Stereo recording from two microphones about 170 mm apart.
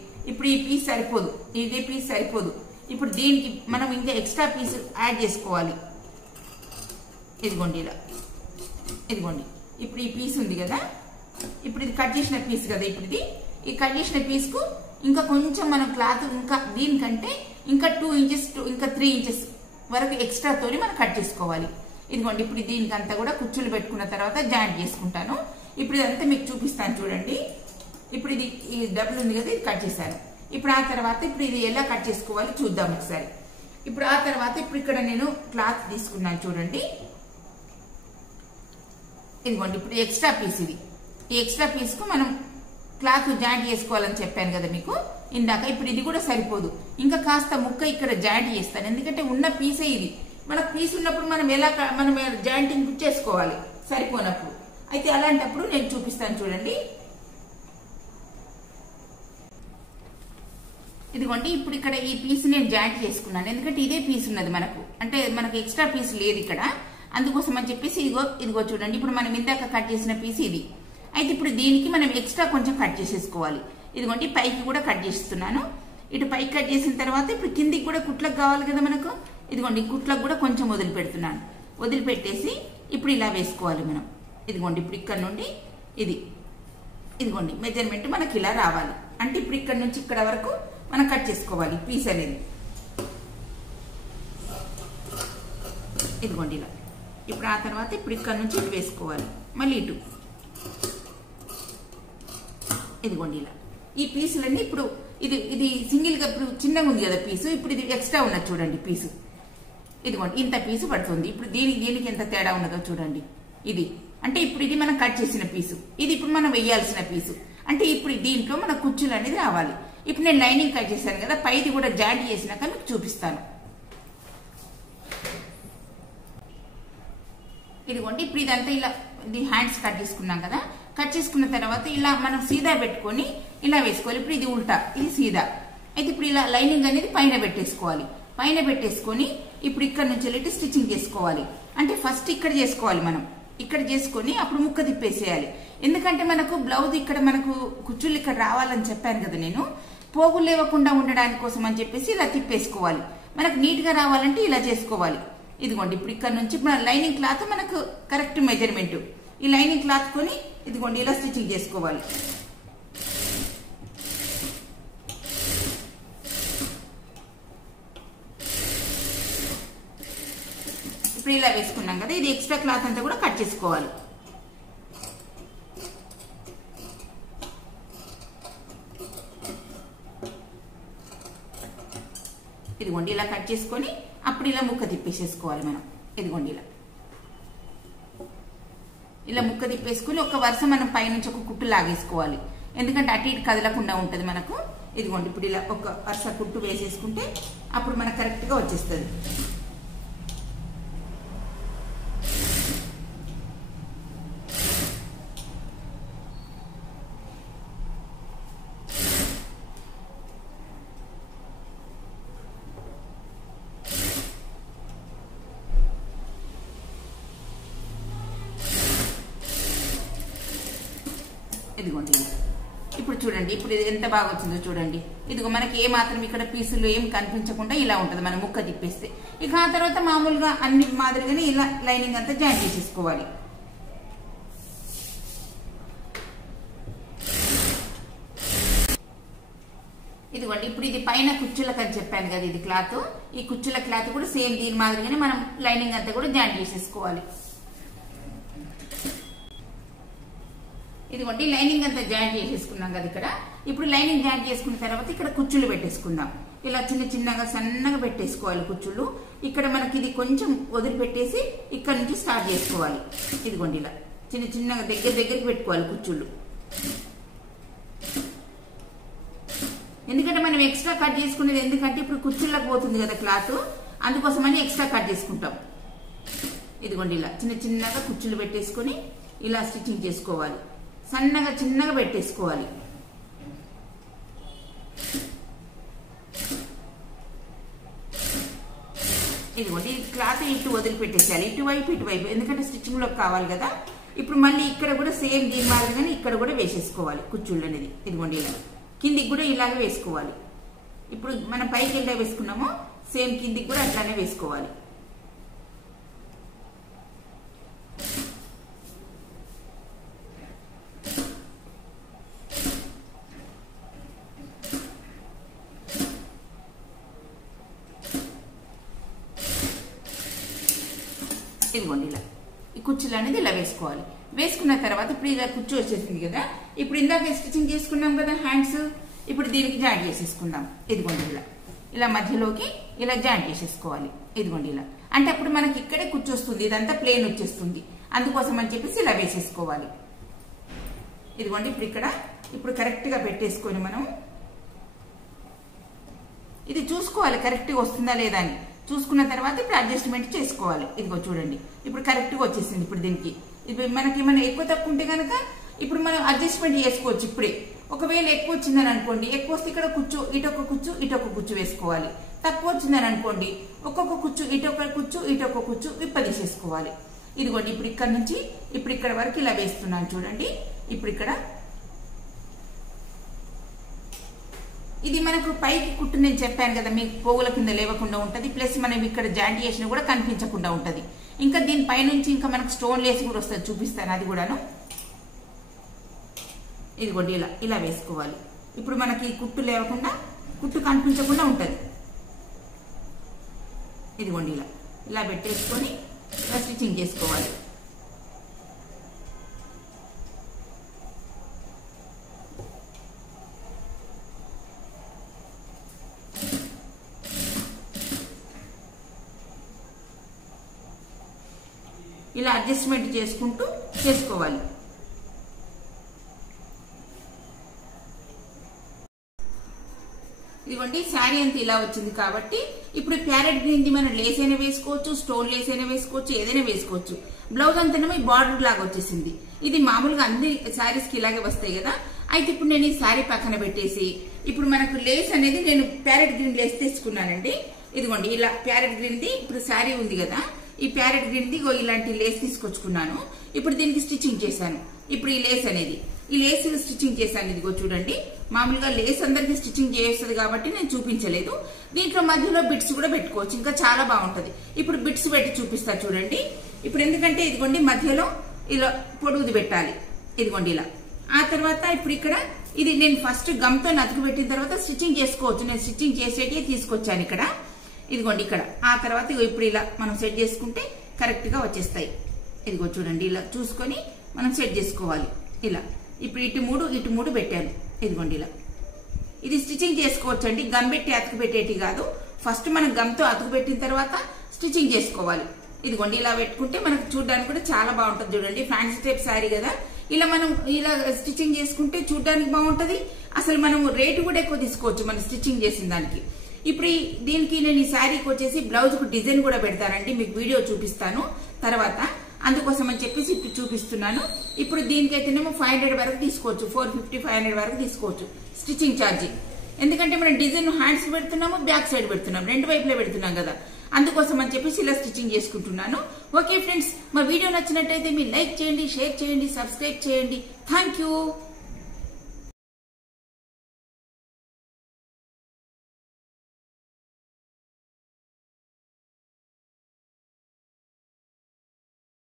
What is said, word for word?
ఇప్పుడు ఈ పీస్ సరిపోదు, ఇది పీస్ సరిపోదు. ఇప్పుడు దీనికి మనం ఇంకా ఎక్స్ట్రా పీస్ యాడ్ చేసుకోవాలి. ఇదిగోండి ఇలా, ఇదిగోండి ఇప్పుడు ఈ పీస్ ఉంది కదా, ఇప్పుడు ఇది కట్ చేసిన పీస్ కదా. ఇప్పుడు ఇది ఈ కట్ చేసిన పీస్ కు ఇంకా కొంచెం మనం క్లాత్ ఇంకా దీనికంటే ఇంకా టూ ఇంచెస్ ఇంకా త్రీ ఇంచెస్ వరకు ఎక్స్ట్రా తోని మనం కట్ చేసుకోవాలి. ఇదిగోండి ఇప్పుడు దీనికంతా కూడా కుచ్చులు పెట్టుకున్న తర్వాత జాయింట్ చేసుకుంటాను. ఇప్పుడు ఇదంతా మీకు చూపిస్తాను చూడండి. ఇప్పుడు ఇది ఈ డబుల్ ఉంది కదా, ఇది కట్ చేశాను. ఇప్పుడు ఆ తర్వాత ఇప్పుడు ఇది ఎలా కట్ చేసుకోవాలి చూద్దాం ఒకసారి. ఇప్పుడు ఆ తర్వాత ఇప్పుడు ఇక్కడ నేను క్లాత్ తీసుకున్నాను చూడండి. ఇదిగోండి ఇప్పుడు ఎక్స్ట్రా పీస్, ఇది ఈ ఎక్స్ట్రా పీస్ కు మనం క్లాత్ జాయింట్ చేసుకోవాలని చెప్పాను కదా మీకు ఇందాక. ఇప్పుడు ఇది కూడా సరిపోదు, ఇంకా కాస్త ముక్క ఇక్కడ జాయింట్ చేస్తాను. ఎందుకంటే ఉన్న పీసే ఇది, మనకు పీస్ ఉన్నప్పుడు మనం ఎలా మనం జాయింటింగ్ చేసుకోవాలి సరిపోనప్పుడు. అయితే అలాంటప్పుడు నేను చూపిస్తాను చూడండి. ఇదిగోండి ఇప్పుడు ఇక్కడ ఈ పీస్ నేను జాయింట్ చేసుకున్నాను. ఎందుకంటే ఇదే పీస్ ఉన్నది మనకు, అంటే మనకు ఎక్స్ట్రా పీస్ లేదు ఇక్కడ, అందుకోసం అని చెప్పేసి ఇదిగో ఇదిగో చూడండి. ఇప్పుడు మనం ఇందాక కట్ చేసిన పీస్ ఇది. అయితే ఇప్పుడు దీనికి మనం ఎక్స్ట్రా కొంచెం కట్ చేసేసుకోవాలి. ఇదిగోండి పైకి కూడా కట్ చేస్తున్నాను. ఇటు పైకి కట్ చేసిన తర్వాత ఇప్పుడు కిందికి కూడా కుట్లకు కావాలి కదా మనకు. ఇదిగోండి కుట్లకు కూడా కొంచెం వదిలిపెడుతున్నాను. వదిలిపెట్టేసి ఇప్పుడు ఇలా వేసుకోవాలి మనం. ఇదిగోండి ఇప్పుడు ఇక్కడ నుండి ఇది ఇదిగోండి మెజర్మెంట్ మనకి ఇలా రావాలి. అంటే ఇప్పుడు ఇక్కడ నుంచి ఇక్కడ వరకు మనం కట్ చేసుకోవాలి పీస్ అనేది. ఇదిగోండి ఇలా. ఇప్పుడు ఆ తర్వాత ఇప్పుడు ఇక్కడ నుంచి ఇటు వేసుకోవాలి, మళ్ళీ ఇటు. ఇదిగోండి ఇలా. ఈ పీసులన్నీ ఇప్పుడు ఇది ఇది సింగిల్ గా ఇప్పుడు చిన్నగా ఉంది కదా పీసు, ఇప్పుడు ఇది ఎక్స్ట్రా ఉన్నది చూడండి పీసు. ఇదిగోండి ఇంత పీసు పడుతుంది. ఇప్పుడు దీనికి దీనికి ఎంత తేడా ఉన్నదో చూడండి. ఇది అంటే ఇప్పుడు ఇది మనం కట్ చేసిన పీసు, ఇది ఇప్పుడు మనం వేయాల్సిన పీసు. అంటే ఇప్పుడు దీంట్లో మన కుచ్చులు అనేది రావాలి. ఇప్పుడు నేను లైనింగ్ కట్ చేశాను కదా, పైది కూడా జాయింట్ చేసినాక మీకు చూపిస్తాను. ఇదిగోండి ఇప్పుడు ఇదంతా ఇలా ఇది హ్యాండ్స్ కట్ చేసుకున్నాం కదా. కట్ చేసుకున్న తర్వాత ఇలా మనం సీదా పెట్టుకొని ఇలా వేసుకోవాలి. ఇప్పుడు ఇది ఉల్టా, ఇది సీదా. అయితే ఇప్పుడు ఇలా లైనింగ్ అనేది పైన పెట్టేసుకోవాలి. పైన పెట్టేసుకొని ఇప్పుడు ఇక్కడ నుంచి వెళ్ళి స్టిచ్చింగ్ చేసుకోవాలి. అంటే ఫస్ట్ ఇక్కడ చేసుకోవాలి మనం, ఇక్కడ చేసుకొని అప్పుడు ముక్క తిప్పేసేయాలి. ఎందుకంటే మనకు బ్లౌజ్ ఇక్కడ మనకు కుచ్చులు ఇక్కడ రావాలని చెప్పాను కదా నేను, పోగులు లేవకుండా ఉండడానికి కోసం అని చెప్పేసి ఇలా తిప్పేసుకోవాలి. మనకు నీట్ గా రావాలంటే ఇలా చేసుకోవాలి. ఇదిగోండి ఇప్పుడు ఇక్కడ నుంచి మన లైనింగ్ క్లాత్ మనకు కరెక్ట్ మెజర్మెంట్. ఈ లైనింగ్ క్లాత్ కొని ఇదిగోండి ఇలా స్టిచ్చింగ్ చేసుకోవాలి. ఇప్పుడు ఇలా వేసుకున్నాం కదా, ఇది ఎక్స్ట్రా క్లాత్ అంతా కూడా కట్ చేసుకోవాలి. ఇదిగోండి ఇలా కట్ చేసుకొని అప్పుడు ఇలా ముక్క తిప్పేసేసుకోవాలి మనం. ఇదిగోండి ఇలా ఇలా ముక్క తిప్పేసుకుని ఒక వరుస మనం పైనుంచి ఒక కుట్టు లాగేసుకోవాలి. ఎందుకంటే అటు ఇటు కదలకుండా ఉంటది మనకు. ఇదిగోండి ఇప్పుడు ఇలా ఒక వరుస కుట్టు వేసేసుకుంటే అప్పుడు మనకు కరెక్ట్ గా వచ్చేస్తుంది. ఇదిగోండి ఇప్పుడు చూడండి, ఇప్పుడు ఇది ఎంత బాగా వచ్చిందో చూడండి. ఇదిగో మనకి ఏ మాత్రం ఇక్కడ పీసులు ఏం కనిపించకుండా ఇలా ఉంటది మనం ముక్క తిప్పేస్తే. ఇక ఆ తర్వాత మామూలుగా అన్ని మాదిరిగానే ఇలా లైనింగ్ అంతా జాయింట్ చేసేసుకోవాలి. ఇదిగోండి ఇప్పుడు ఇది పైన కుచ్చులకు అని చెప్పాను కదా, ఇది క్లాత్. ఈ కుచ్చుల క్లాత్ కూడా సేమ్ దీని మాదిరిగానే మనం లైనింగ్ అంతా కూడా జాయింట్ చేసేసుకోవాలి. ఇదిగోండి లైనింగ్ అంతా జాయింట్ చేసేసుకున్నాం కదా ఇక్కడ. ఇప్పుడు లైనింగ్ జాయింట్ చేసుకున్న తర్వాత ఇక్కడ కుచ్చులు పెట్టేసుకుందాం. ఇలా చిన్న చిన్నగా సన్నగా పెట్టేసుకోవాలి కుచ్చులు. ఇక్కడ మనకి ఇది కొంచెం వదిలిపెట్టేసి ఇక్కడ నుంచి స్టార్ట్ చేసుకోవాలి. ఇదిగోండి ఇలా చిన్న చిన్నగా దగ్గర దగ్గరికి పెట్టుకోవాలి కుచ్చులు. ఎందుకంటే మనం ఎక్స్ట్రా కట్ చేసుకునేది ఎందుకంటే ఇప్పుడు కుచ్చుళ్ళకి పోతుంది కదా క్లాత్, అందుకోసమని ఎక్స్ట్రా కట్ చేసుకుంటాం. ఇదిగోండి ఇలా చిన్న చిన్నగా కుచ్చులు పెట్టేసుకొని ఇలా స్టిచ్చింగ్ చేసుకోవాలి. సన్నగా చిన్నగా పెట్టేసుకోవాలి. ఇదిగోండి ఈ క్లాత్ ఇటు వదిలిపెట్టేసేయాలి, ఇటువైపు ఇటువైపు, ఎందుకంటే స్టిచ్చింగ్ లో కావాలి కదా. ఇప్పుడు మళ్ళీ ఇక్కడ కూడా సేమ్ దీని మాదిరిగానే ఇక్కడ కూడా వేసేసుకోవాలి కుచ్చుళ్ళు అనేది. ఇదిగోండి ఇలా కిందికి కూడా ఇలాగే వేసుకోవాలి. ఇప్పుడు మనం పైకి ఎలా వేసుకున్నామో సేమ్ కిందికి కూడా అట్లానే వేసుకోవాలి. ఇదిగోండి ఇలా ఈ కుచ్చులు అనేది ఇలా వేసుకోవాలి. వేసుకున్న తర్వాత ఇప్పుడు ఇలా కుచ్చు వచ్చేసింది కదా. ఇప్పుడు ఇందాక స్టిచ్చింగ్ చేసుకున్నాం కదా హ్యాండ్స్, ఇప్పుడు దీనికి జాయింట్ చేసేసుకుందాం. ఇదిగోండి ఇలా ఇలా మధ్యలోకి ఇలా జాయింట్ చేసేసుకోవాలి. ఇదిగోండి ఇలా అంటే అప్పుడు మనకి ఇక్కడే కుచ్చు వస్తుంది, ఇదంతా ప్లేన్ వచ్చేస్తుంది. అందుకోసం అని చెప్పేసి ఇలా వేసేసుకోవాలి. ఇదిగోండి ఇప్పుడు ఇక్కడ ఇప్పుడు కరెక్ట్ గా పెట్టేసుకొని మనం ఇది చూసుకోవాలి కరెక్ట్ గా వస్తుందా లేదా అని. చూసుకున్న తర్వాత ఇప్పుడు అడ్జస్ట్మెంట్ చేసుకోవాలి. ఇదిగో చూడండి ఇప్పుడు కరెక్ట్ గా వచ్చేసింది. ఇప్పుడు దీనికి ఇప్పుడు మనకి ఏమైనా ఎక్కువ తక్కువ ఉంటే కనుక ఇప్పుడు మనం అడ్జస్ట్మెంట్ చేసుకోవచ్చు. ఇప్పుడే ఒకవేళ ఎక్కువ వచ్చిందని అనుకోండి, ఎక్కువ వస్తే ఇక్కడ కుచ్చు ఇటొక కుచ్చు ఇటొక కుచ్చు వేసుకోవాలి. తక్కువ వచ్చిందని అనుకోండి ఒక్కొక్క కుచ్చు ఇటొక కుచ్చు ఇటొక కుచ్చు విప్పదీసేసుకోవాలి. ఇదిగోండి ఇప్పుడు ఇక్కడ నుంచి ఇప్పుడు ఇక్కడ వరకు ఇలా వేస్తున్నాను చూడండి. ఇప్పుడు ఇక్కడ ఇది మనకు పైకి కుట్టు నేను చెప్పాను కదా మీకు పోగుల కింద లేవకుండా ఉంటది, ప్లస్ మనం ఇక్కడ జాయింట్ చేసినా కూడా కనిపించకుండా ఉంటది. ఇంకా దీని పైనుంచి ఇంకా మనకు స్టోన్ లేస్ కూడా వస్తుంది, చూపిస్తాను అది కూడాను. ఇదిగోండి ఇలా ఇలా వేసుకోవాలి. ఇప్పుడు మనకి కుట్టు లేవకుండా కుట్టు కనిపించకుండా ఉంటది. ఇదిగోండి ఇలా ఇలా పెట్టేసుకొని ఇలా స్టిచ్చింగ్ చేసుకోవాలి. ఇలా అడ్జస్ట్మెంట్ చేసుకుంటూ చేసుకోవాలి. ఇదిగోండి శారీ అంతా ఇలా వచ్చింది కాబట్టి ఇప్పుడు ప్యారెట్ గ్రీన్ ది మనం లేస్ అయినా వేసుకోవచ్చు, స్టోన్ లేస్ అయినా వేసుకోవచ్చు, ఏదైనా వేసుకోవచ్చు. బ్లౌజ్ అంతా బార్డర్ లాగా వచ్చేసింది. ఇది మామూలుగా అన్ని శారీస్ కి ఇలాగే వస్తాయి కదా. అయితే ఇప్పుడు నేను ఈ శారీ పక్కన పెట్టేసి ఇప్పుడు మనకు లేస్ అనేది నేను ప్యారెట్ గ్రీన్ లేస్ తెచ్చుకున్నానండి. ఇదిగోండి ఇలా ప్యారెట్ గ్రీన్ ది ఇప్పుడు శారీ ఉంది కదా, ఈ ప్యారెట్ గ్రీన్ ది ఇలాంటి లేస్ తీసుకొచ్చుకున్నాను. ఇప్పుడు దీనికి స్టిచ్చింగ్ చేశాను. ఇప్పుడు ఈ లేస్ అనేది ఈ లేస్ స్టిచ్చింగ్ చేశాను. ఇదిగో చూడండి మామూలుగా లేస్ అందరికి స్టిచ్చింగ్ చేస్తుంది కాబట్టి నేను చూపించలేదు. దీంట్లో మధ్యలో బిట్స్ కూడా పెట్టుకోవచ్చు, ఇంకా చాలా బాగుంటది. ఇప్పుడు బిట్స్ పెట్టి చూపిస్తా చూడండి. ఇప్పుడు ఎందుకంటే ఇదిగోండి మధ్యలో ఇలా పొడుగుది పెట్టాలి. ఇదిగోండి ఇలా ఆ తర్వాత ఇప్పుడు ఇక్కడ ఇది నేను ఫస్ట్ గమ్తో నతుకు పెట్టిన తర్వాత స్టిచ్చింగ్ చేసుకోవచ్చు. నేను స్టిచ్చింగ్ చేసేటి తీసుకొచ్చాను ఇక్కడ. ఇదిగోండి ఇక్కడ ఆ తర్వాత ఇప్పుడు ఇలా మనం సెట్ చేసుకుంటే కరెక్ట్ గా వచ్చేస్తాయి. ఇదిగో చూడండి ఇలా చూసుకొని మనం సెట్ చేసుకోవాలి. ఇలా ఇప్పుడు ఇటు మూడు ఇటు మూడు పెట్టాను. ఇదిగోండి ఇలా ఇది స్టిచ్చింగ్ చేసుకోవచ్చు అండి, గమ్ పెట్టి అతుకు పెట్టేటి కాదు. ఫస్ట్ మనం గమ్తో అతుకు పెట్టిన తర్వాత స్టిచ్చింగ్ చేసుకోవాలి. ఇదిగోండి ఇలా పెట్టుకుంటే మనకు చూడడానికి కూడా చాలా బాగుంటుంది. చూడండి ఫ్యాన్సీ టైప్ శారీ కదా, ఇలా మనం ఇలా స్టిచ్చింగ్ చేసుకుంటే చూడడానికి బాగుంటది. అసలు మనం రేటు కూడా ఎక్కువ తీసుకోవచ్చు మనం స్టిచ్చింగ్ చేసిన దానికి. ఇప్పుడు దీనికి నేను ఈ శారీకి వచ్చేసి బ్లౌజ్ కు డిజైన్ కూడా పెడతానండి, మీకు వీడియో చూపిస్తాను తర్వాత. అందుకోసం అని చెప్పేసి ఇప్పుడు చూపిస్తున్నాను. ఇప్పుడు దీనికైతేనేమో ఫైవ్ హండ్రెడ్ వరకు తీసుకోవచ్చు, ఫోర్ ఫిఫ్టీ ఫైవ్ హండ్రెడ్ వరకు తీసుకోవచ్చు స్టిచ్చింగ్ ఛార్జీ. ఎందుకంటే మనం డిజైన్ హ్యాండ్స్ పెడుతున్నాము, బ్యాక్ సైడ్ పెడుతున్నాం, రెండు వైపులే పెడుతున్నాం కదా. అందుకోసం అని చెప్పేసి ఇలా స్టిచ్చింగ్ చేసుకుంటున్నాను. ఓకే ఫ్రెండ్స్, మా వీడియో నచ్చినట్టయితే మీరు లైక్ చేయండి, షేర్ చేయండి, సబ్స్క్రైబ్ చేయండి. Thank you.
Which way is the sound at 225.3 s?
10° right (ahead or behind).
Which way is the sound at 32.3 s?
15° right (ahead or behind).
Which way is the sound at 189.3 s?
10° right (ahead or behind).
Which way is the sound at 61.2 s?
5° right (ahead or behind).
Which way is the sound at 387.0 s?
15° right (ahead or behind).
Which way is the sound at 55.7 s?
10° right (ahead or behind).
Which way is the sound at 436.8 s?
30° right (ahead or behind).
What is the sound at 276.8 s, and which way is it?
A woman's voice, 15° right (ahead or behind).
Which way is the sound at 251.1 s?
10° right (ahead or behind).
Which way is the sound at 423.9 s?
30° right (ahead or behind).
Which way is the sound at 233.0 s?
15° right (ahead or behind).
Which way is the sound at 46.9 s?
10° right (ahead or behind).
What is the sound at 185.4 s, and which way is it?
Speech, 5° right (ahead or behind).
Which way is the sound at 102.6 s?
5° right (ahead or behind).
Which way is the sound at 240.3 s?
10° right (ahead or behind).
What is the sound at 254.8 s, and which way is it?
A woman's voice, 15° right (ahead or behind).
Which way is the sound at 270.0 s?
15° right (ahead or behind).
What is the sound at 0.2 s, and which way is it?
A woman's voice, 10° right (ahead or behind).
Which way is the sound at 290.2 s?
10° right (ahead or behind).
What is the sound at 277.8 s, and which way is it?
Speech, 20° right (ahead or behind).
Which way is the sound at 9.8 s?
10° right (ahead or behind).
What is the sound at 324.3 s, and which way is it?
A woman's voice, 10° right (ahead or behind).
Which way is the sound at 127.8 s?
10° right (ahead or behind).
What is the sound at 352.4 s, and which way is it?
A woman's voice, 10° right (ahead or behind).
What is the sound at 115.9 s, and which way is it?
A woman's voice, 5° right (ahead or behind).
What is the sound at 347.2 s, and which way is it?
A woman's voice, 5° right (ahead or behind).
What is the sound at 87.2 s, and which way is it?
A woman's voice, centre (ahead or behind).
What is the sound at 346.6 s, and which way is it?
A woman's voice, 10° right (ahead or behind).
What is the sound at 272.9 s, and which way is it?
A woman's voice, 15° right (ahead or behind).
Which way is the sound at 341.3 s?
15° right (ahead or behind).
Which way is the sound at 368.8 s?
15° right (ahead or behind).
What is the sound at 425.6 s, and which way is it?
A woman's voice, 30° right (ahead or behind).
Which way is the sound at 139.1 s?
10° right (ahead or behind).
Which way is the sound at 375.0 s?
20° right (ahead or behind).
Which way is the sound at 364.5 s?
15° right (ahead or behind).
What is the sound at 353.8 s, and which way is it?
A woman's voice, 15° right (ahead or behind).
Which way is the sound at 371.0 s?
15° right (ahead or behind).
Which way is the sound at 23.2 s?
10° right (ahead or behind).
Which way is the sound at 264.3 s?
20° right (ahead or behind).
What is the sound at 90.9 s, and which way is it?
A woman's voice, 10° right (ahead or behind).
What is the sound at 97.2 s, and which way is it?
A woman's voice, 10° right (ahead or behind).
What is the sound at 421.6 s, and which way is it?
A woman's voice, 30° right (ahead or behind).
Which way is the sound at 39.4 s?
10° right (ahead or behind).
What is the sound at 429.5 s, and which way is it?
A woman's voice, 30° right (ahead or behind).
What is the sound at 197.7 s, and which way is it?
A woman's voice, 20° right (ahead or behind).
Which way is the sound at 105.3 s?
10° right (ahead or behind).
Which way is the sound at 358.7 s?
15° right (ahead or behind).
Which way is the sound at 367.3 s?
15° right (ahead or behind).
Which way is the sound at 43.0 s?
10° right (ahead or behind).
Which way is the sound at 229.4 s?
10° right (ahead or behind).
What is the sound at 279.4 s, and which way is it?
Speech, 15° right (ahead or behind).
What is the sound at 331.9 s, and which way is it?
A woman's voice, 10° right (ahead or behind).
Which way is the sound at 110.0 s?
10° right (ahead or behind).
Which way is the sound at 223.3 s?
10° right (ahead or behind).